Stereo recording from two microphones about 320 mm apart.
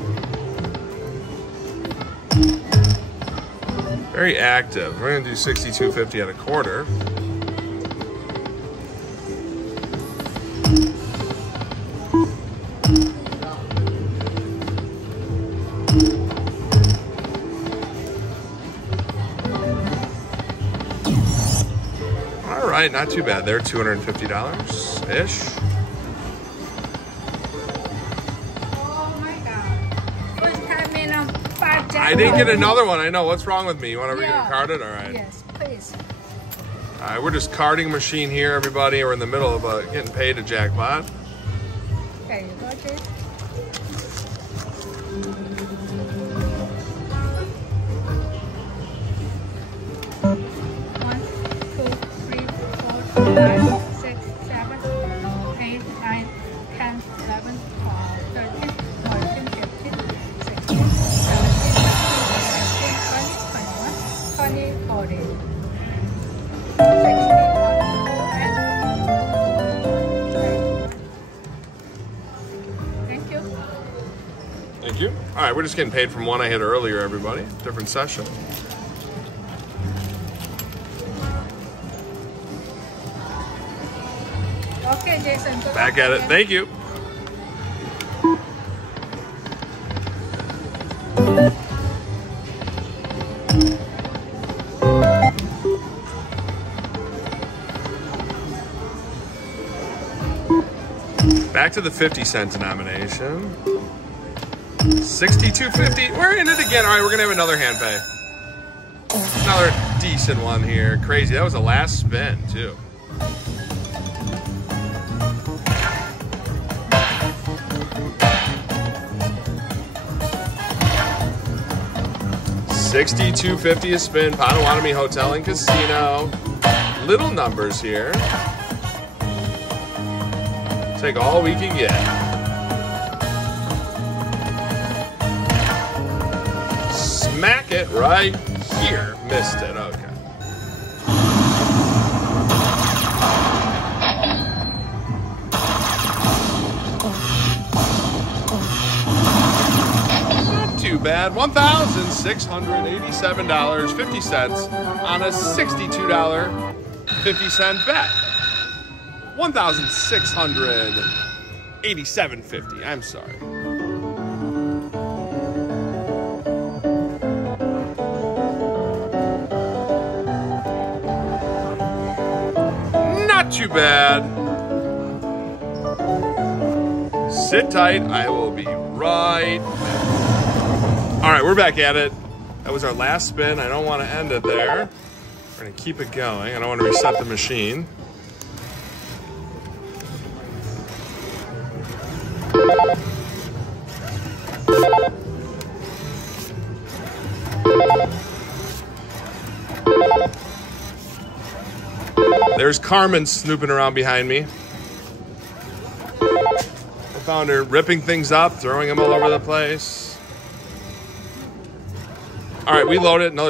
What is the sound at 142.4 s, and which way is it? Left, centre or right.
Music, centre.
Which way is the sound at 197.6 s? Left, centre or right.
Centre.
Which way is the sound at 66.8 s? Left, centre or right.
Centre.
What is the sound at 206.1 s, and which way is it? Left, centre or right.
Telephone bell ringing, centre.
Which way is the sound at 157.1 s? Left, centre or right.
Centre.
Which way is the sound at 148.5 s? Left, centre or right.
Centre.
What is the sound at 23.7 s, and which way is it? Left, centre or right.
Speech, centre.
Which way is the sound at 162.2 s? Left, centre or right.
Centre.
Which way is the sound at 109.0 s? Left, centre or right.
Centre.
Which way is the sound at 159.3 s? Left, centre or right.
Centre.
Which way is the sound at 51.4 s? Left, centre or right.
Centre.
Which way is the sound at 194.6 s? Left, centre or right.
Centre.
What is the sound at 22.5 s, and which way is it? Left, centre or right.
A man's voice, centre.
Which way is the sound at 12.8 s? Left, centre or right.
Centre.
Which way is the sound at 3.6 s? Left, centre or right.
Centre.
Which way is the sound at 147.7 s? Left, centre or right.
Centre.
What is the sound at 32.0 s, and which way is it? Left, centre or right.
Speech, centre.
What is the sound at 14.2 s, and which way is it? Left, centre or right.
Music, centre.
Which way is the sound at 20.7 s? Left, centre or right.
Centre.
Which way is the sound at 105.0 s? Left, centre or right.
Centre.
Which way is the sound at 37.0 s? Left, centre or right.
Centre.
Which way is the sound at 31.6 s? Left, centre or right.
Right.